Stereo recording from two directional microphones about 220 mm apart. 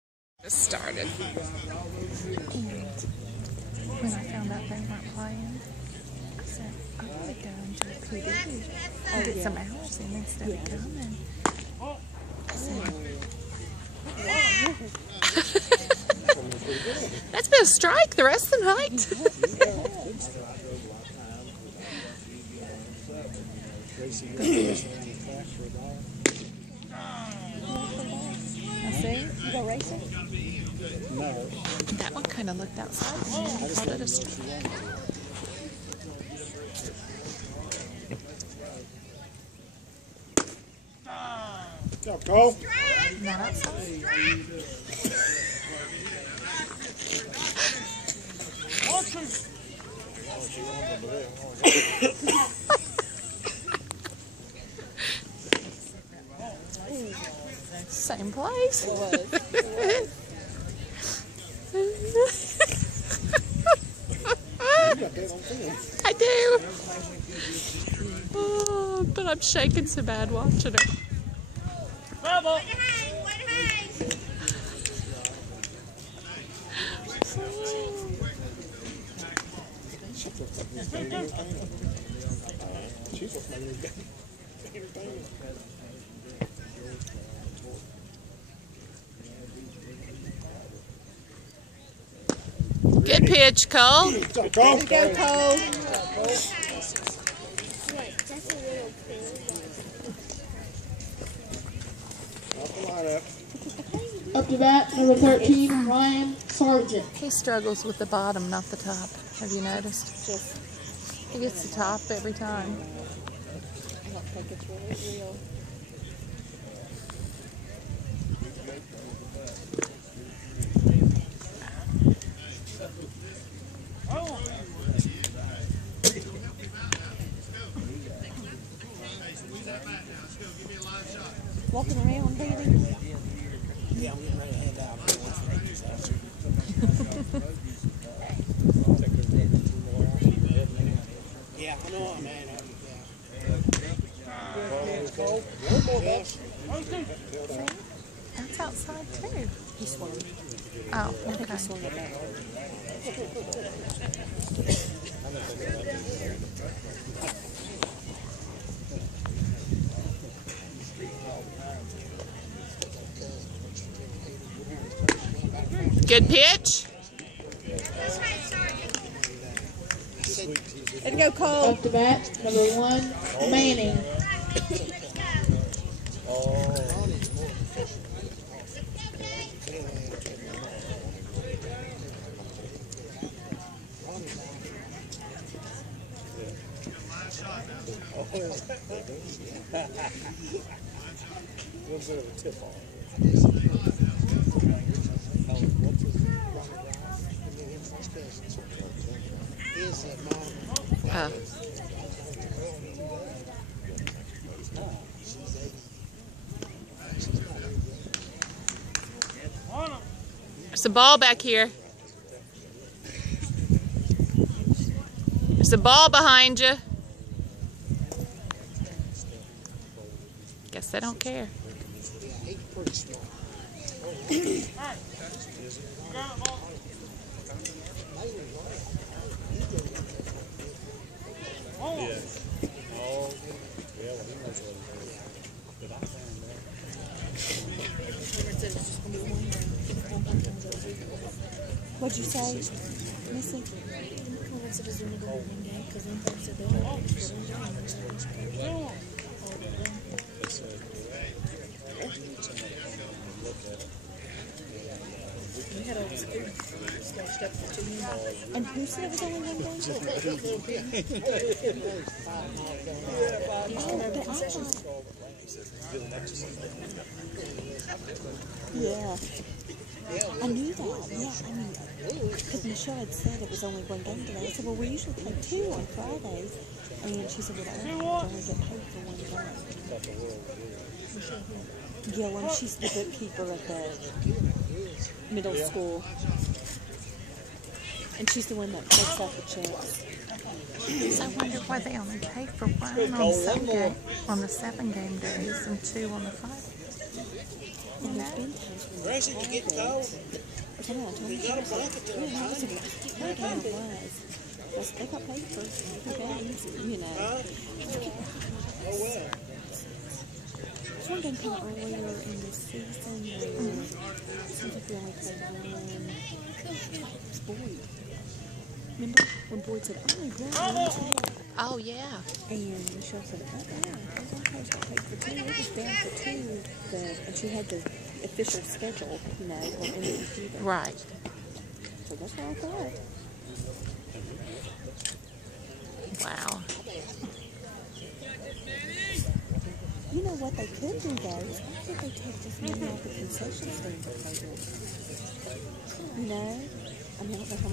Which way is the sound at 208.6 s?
50° right (ahead or behind).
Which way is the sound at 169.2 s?
35° left (ahead or behind).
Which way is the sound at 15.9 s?
Centre (ahead or behind).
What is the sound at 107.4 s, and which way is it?
Speech, 20° left (ahead or behind).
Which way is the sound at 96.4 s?
40° left (ahead or behind).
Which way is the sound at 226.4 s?
5° right (ahead or behind).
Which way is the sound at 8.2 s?
30° left (ahead or behind).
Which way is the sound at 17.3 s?
Centre (ahead or behind).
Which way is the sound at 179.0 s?
30° left (ahead or behind).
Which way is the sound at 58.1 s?
5° right (ahead or behind).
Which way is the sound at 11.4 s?
Centre (ahead or behind).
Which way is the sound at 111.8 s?
15° left (ahead or behind).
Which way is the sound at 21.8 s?
5° right (ahead or behind).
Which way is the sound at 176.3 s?
40° right (ahead or behind).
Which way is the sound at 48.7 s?
5° left (ahead or behind).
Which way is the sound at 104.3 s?
30° left (ahead or behind).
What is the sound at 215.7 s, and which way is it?
Speech, centre (ahead or behind).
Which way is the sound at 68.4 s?
Centre (ahead or behind).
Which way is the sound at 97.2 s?
40° left (ahead or behind).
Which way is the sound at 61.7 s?
5° left (ahead or behind).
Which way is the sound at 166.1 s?
5° left (ahead or behind).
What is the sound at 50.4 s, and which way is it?
Cough, 35° left (ahead or behind).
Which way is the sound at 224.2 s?
40° left (ahead or behind).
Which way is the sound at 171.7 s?
35° left (ahead or behind).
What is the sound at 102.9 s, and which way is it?
A woman's voice, 35° left (ahead or behind).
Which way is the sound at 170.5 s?
35° left (ahead or behind).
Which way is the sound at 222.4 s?
45° right (ahead or behind).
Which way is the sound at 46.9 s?
30° left (ahead or behind).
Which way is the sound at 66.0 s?
5° left (ahead or behind).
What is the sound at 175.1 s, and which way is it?
Clip-clop, 35° left (ahead or behind).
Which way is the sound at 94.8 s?
20° right (ahead or behind).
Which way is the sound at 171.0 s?
25° right (ahead or behind).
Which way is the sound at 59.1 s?
5° left (ahead or behind).